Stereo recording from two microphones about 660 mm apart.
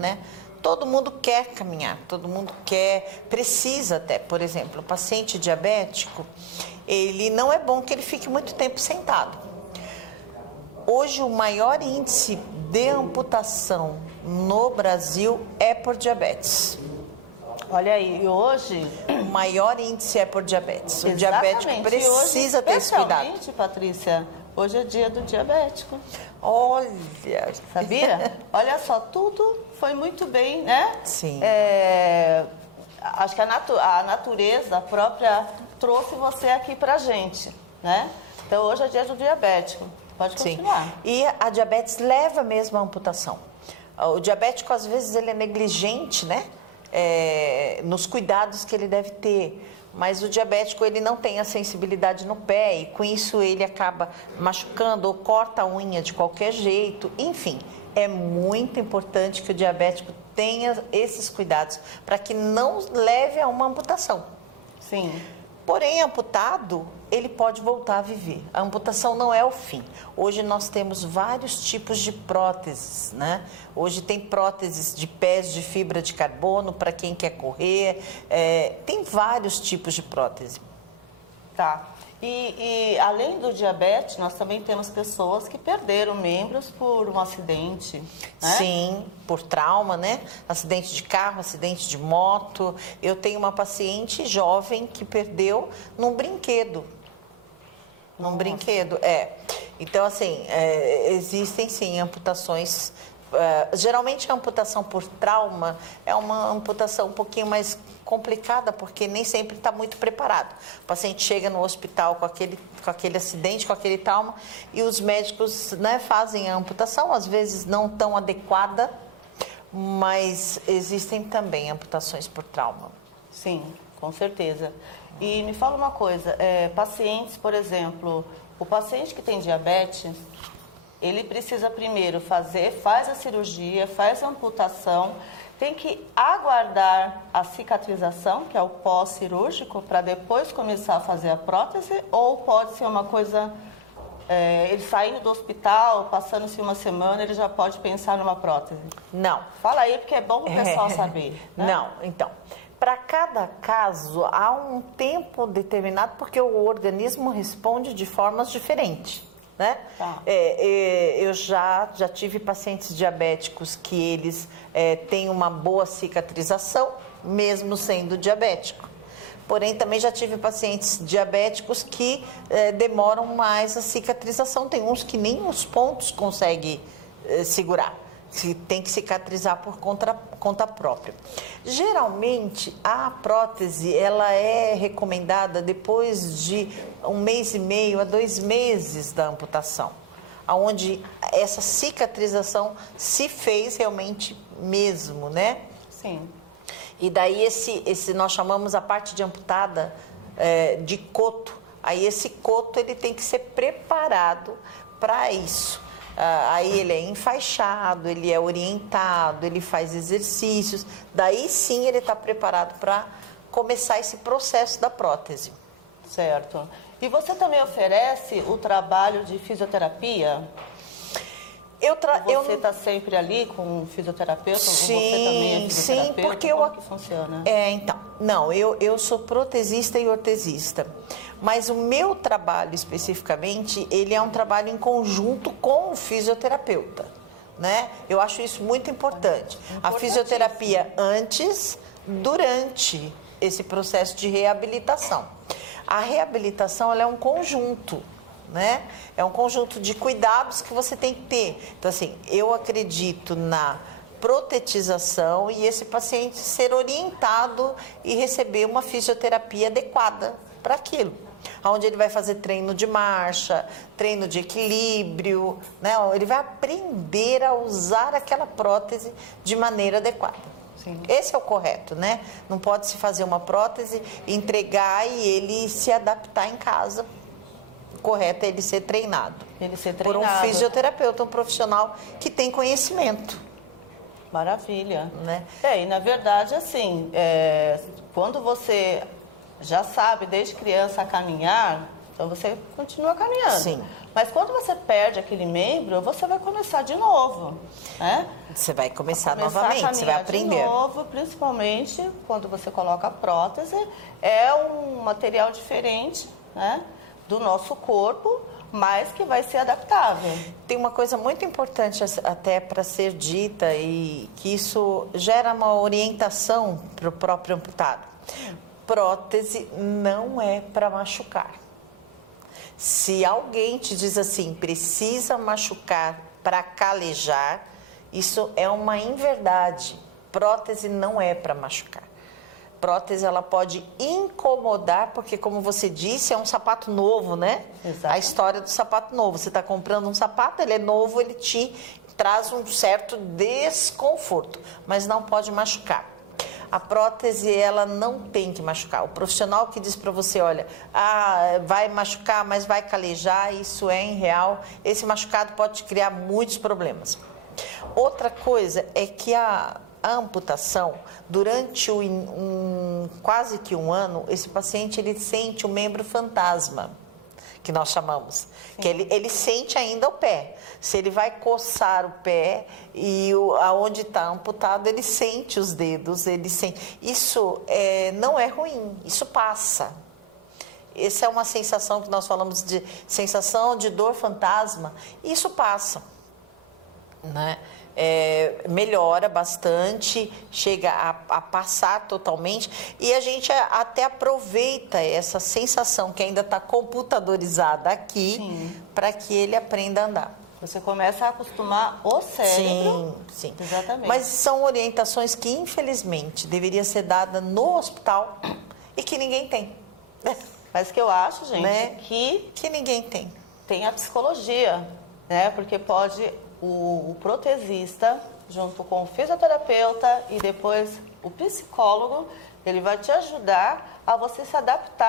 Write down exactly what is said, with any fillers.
né? Todo mundo quer caminhar, todo mundo quer, precisa até. Por exemplo, o paciente diabético, ele não é bom que ele fique muito tempo sentado. Hoje, o maior índice de amputação no Brasil é por diabetes. Olha aí, e hoje o maior índice é por diabetes. O diabético precisa hoje, ter esse cuidado. Especialmente, Patrícia, hoje é dia do diabético. Olha, sabia? Olha só, tudo foi muito bem, né? Sim. É, acho que a, natu a natureza a própria trouxe você aqui pra gente, né? Então hoje é dia do diabético. Pode continuar. Sim. E a diabetes leva mesmo à amputação. O diabético, às vezes, ele é negligente, né? É, nos cuidados que ele deve ter. Mas o diabético, ele não tem a sensibilidade no pé e com isso ele acaba machucando ou corta a unha de qualquer jeito. Enfim, é muito importante que o diabético tenha esses cuidados para que não leve a uma amputação. Sim. Porém, amputado, ele pode voltar a viver. A amputação não é o fim. Hoje nós temos vários tipos de próteses, né? Hoje tem próteses de pés de fibra de carbono para quem quer correr. É, tem vários tipos de prótese. Tá. E, e além do diabetes, nós também temos pessoas que perderam membros por um acidente, né? Sim, por trauma, né? Acidente de carro, acidente de moto. Eu tenho uma paciente jovem que perdeu num brinquedo. Num Nossa. brinquedo, é. Então, assim, é, existem sim amputações. É, geralmente a amputação por trauma é uma amputação um pouquinho mais complicada, porque nem sempre está muito preparado. O paciente chega no hospital com aquele, com aquele acidente, com aquele trauma, e os médicos, né, fazem a amputação, às vezes não tão adequada, mas existem também amputações por trauma. Sim, com certeza. E me fala uma coisa, é, pacientes, por exemplo, o paciente que tem diabetes, ele precisa primeiro fazer, faz a cirurgia, faz a amputação, tem que aguardar a cicatrização, que é o pós-cirúrgico, para depois começar a fazer a prótese, ou pode ser uma coisa, é, ele saindo do hospital, passando-se uma semana, ele já pode pensar numa prótese? Não. Fala aí, porque é bom o pessoal é. saber. Né? Não, então, para cada caso há um tempo determinado, porque o organismo responde de formas diferentes. Né? Tá. É, é, eu já, já tive pacientes diabéticos que eles é, têm uma boa cicatrização, mesmo sendo diabético. Porém, também já tive pacientes diabéticos que é, demoram mais a cicatrização. Tem uns que nem os pontos conseguem é, segurar. Tem que cicatrizar por conta, conta própria. Geralmente, a prótese ela é recomendada depois de um mês e meio a dois meses da amputação, onde essa cicatrização se fez realmente mesmo, né? Sim. E daí, esse, esse, nós chamamos a parte de amputada é, de coto. Aí, esse coto ele tem que ser preparado para isso. Uh, aí ele é enfaixado, ele é orientado, ele faz exercícios, daí sim ele está preparado para começar esse processo da prótese. Certo. E você também oferece o trabalho de fisioterapia? Eu tra... Você está eu... sempre ali com um fisioterapeuta? Sim, você também é fisioterapeuta? Sim, porque Como eu... que funciona? É, então, não, eu, eu sou protesista e ortesista, mas o meu trabalho especificamente, ele é um trabalho em conjunto com o fisioterapeuta, né? Eu acho isso muito importante. A fisioterapia antes, durante esse processo de reabilitação. A reabilitação, ela é um conjunto, né? É um conjunto de cuidados que você tem que ter. Então, assim, eu acredito na protetização e esse paciente ser orientado e receber uma fisioterapia adequada para aquilo. Onde ele vai fazer treino de marcha, treino de equilíbrio, né? Ele vai aprender a usar aquela prótese de maneira adequada. Sim. Esse é o correto, né? Não pode se fazer uma prótese, entregar e ele se adaptar em casa. Correto é ele ser treinado. Ele ser treinado. Por um fisioterapeuta, um profissional que tem conhecimento. Maravilha. Né? É, e na verdade, assim, é, quando você já sabe desde criança a caminhar, então você continua caminhando. Sim. Mas quando você perde aquele membro, você vai começar de novo, né? Você vai começar, começar novamente, você vai aprender. De novo, principalmente quando você coloca a prótese, é um material diferente, né, do nosso corpo, mas que vai ser adaptável. Tem uma coisa muito importante até para ser dita e que isso gera uma orientação para o próprio amputado. Prótese não é para machucar. Se alguém te diz assim, precisa machucar para calejar, isso é uma inverdade. Prótese não é para machucar. Prótese, ela pode incomodar, porque como você disse, é um sapato novo, né? Exato. A história do sapato novo. Você está comprando um sapato, ele é novo, ele te traz um certo desconforto, mas não pode machucar. A prótese, ela não tem que machucar. O profissional que diz para você, olha, ah, vai machucar, mas vai calejar, isso é irreal. Esse machucado pode te criar muitos problemas. Outra coisa é que a, a amputação, durante o, um, quase que um ano, esse paciente ele sente o membro fantasma, que nós chamamos. Que ele, ele sente ainda o pé. Se ele vai coçar o pé e o, aonde está amputado, ele sente os dedos, ele sente. Isso é, não é ruim, isso passa. Essa é uma sensação que nós falamos de sensação de dor fantasma, isso passa, né? É, melhora bastante, chega a, a passar totalmente e a gente até aproveita essa sensação que ainda está computadorizada aqui para que ele aprenda a andar. Você começa a acostumar o cérebro. Sim, sim. Exatamente. Mas são orientações que, infelizmente, deveria ser dada no hospital e que ninguém tem. Mas que eu acho, gente, né? que... Que ninguém tem. Tem a psicologia, né? Porque pode... O, o protesista, junto com o fisioterapeuta e depois o psicólogo, ele vai te ajudar a você se adaptar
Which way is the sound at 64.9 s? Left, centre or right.
Left.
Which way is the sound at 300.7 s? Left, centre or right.
Left.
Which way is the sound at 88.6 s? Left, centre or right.
Right.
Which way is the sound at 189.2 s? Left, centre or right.
Right.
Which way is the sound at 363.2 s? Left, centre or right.
Right.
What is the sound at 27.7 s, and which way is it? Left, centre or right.
A woman's voice, left.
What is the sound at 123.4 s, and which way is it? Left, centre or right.
A woman's voice, left.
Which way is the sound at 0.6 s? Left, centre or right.
Right.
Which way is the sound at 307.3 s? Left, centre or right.
Left.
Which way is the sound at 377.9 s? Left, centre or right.
Right.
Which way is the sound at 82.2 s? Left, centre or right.
Left.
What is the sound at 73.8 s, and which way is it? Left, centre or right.
A woman's voice, right.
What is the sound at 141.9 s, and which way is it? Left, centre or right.
A woman's voice, left.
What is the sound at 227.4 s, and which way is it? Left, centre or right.
A woman's voice, right.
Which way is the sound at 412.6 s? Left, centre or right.
Right.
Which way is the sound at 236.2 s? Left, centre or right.
Right.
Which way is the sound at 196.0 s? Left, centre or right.
Left.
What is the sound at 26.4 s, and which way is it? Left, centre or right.
A woman's voice, right.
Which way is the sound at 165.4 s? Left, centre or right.
Right.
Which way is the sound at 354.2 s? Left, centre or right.
Right.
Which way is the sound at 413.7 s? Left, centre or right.
Left.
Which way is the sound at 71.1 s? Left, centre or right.
Right.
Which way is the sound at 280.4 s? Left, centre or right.
Right.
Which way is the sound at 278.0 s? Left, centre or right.
Right.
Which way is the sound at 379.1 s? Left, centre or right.
Right.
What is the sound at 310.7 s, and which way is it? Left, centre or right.
Speech, right.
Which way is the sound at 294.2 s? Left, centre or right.
Left.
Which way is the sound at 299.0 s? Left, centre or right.
Right.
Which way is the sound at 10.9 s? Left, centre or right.
Right.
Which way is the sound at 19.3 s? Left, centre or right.
Right.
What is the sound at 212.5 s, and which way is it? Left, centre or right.
A woman's voice, right.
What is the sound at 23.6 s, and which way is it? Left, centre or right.
A woman's voice, left.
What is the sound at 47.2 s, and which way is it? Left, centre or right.
A woman's voice, right.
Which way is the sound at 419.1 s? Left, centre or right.
Left.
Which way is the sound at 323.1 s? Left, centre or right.
Right.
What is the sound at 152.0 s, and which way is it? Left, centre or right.
A woman's voice, right.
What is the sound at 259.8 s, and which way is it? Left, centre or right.
A woman's voice, right.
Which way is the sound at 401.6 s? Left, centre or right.
Left.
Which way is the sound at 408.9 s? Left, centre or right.
Right.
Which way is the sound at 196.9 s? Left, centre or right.
Right.